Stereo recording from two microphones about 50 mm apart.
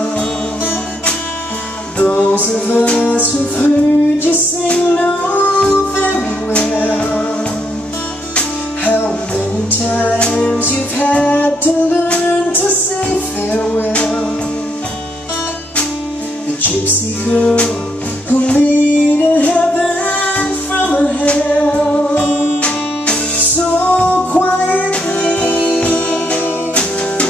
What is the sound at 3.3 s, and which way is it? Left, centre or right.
Music, left.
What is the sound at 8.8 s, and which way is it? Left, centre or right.
Music, left.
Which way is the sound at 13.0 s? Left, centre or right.
Left.